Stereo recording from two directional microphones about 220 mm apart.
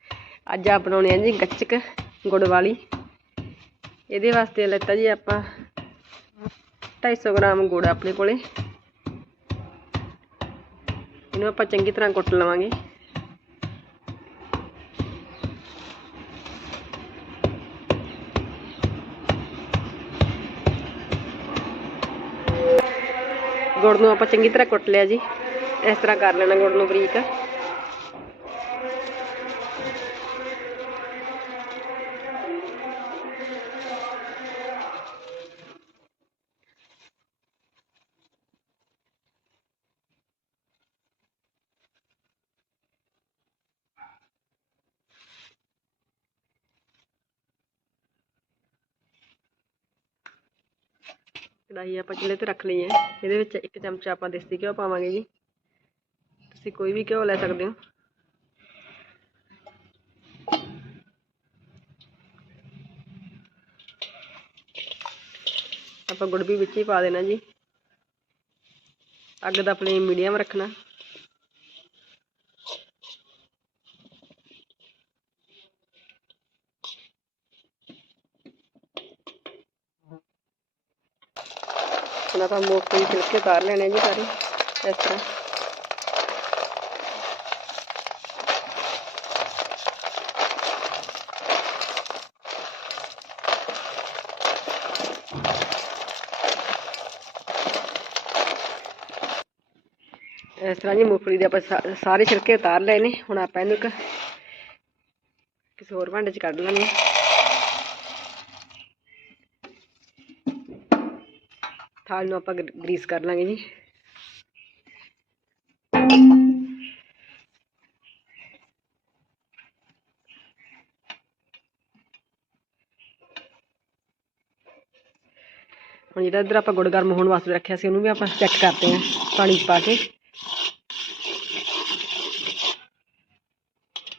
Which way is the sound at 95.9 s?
Centre (ahead or behind).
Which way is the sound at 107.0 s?
15° left (ahead or behind).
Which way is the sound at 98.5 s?
Centre (ahead or behind).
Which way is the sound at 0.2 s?
Centre (ahead or behind).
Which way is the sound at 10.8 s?
Centre (ahead or behind).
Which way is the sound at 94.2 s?
15° left (ahead or behind).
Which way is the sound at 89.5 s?
15° left (ahead or behind).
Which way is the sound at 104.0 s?
15° left (ahead or behind).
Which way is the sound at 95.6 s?
15° left (ahead or behind).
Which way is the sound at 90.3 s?
Centre (ahead or behind).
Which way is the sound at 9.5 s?
Centre (ahead or behind).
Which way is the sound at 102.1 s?
15° left (ahead or behind).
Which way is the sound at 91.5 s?
Centre (ahead or behind).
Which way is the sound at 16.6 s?
Centre (ahead or behind).